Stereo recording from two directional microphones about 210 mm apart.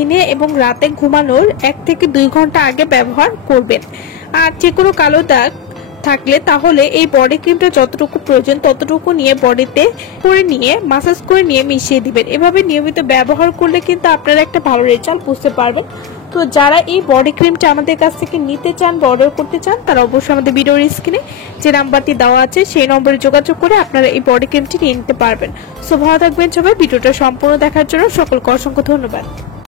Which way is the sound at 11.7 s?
45° left (ahead or behind).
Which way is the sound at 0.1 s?
45° left (ahead or behind).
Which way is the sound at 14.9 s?
25° left (ahead or behind).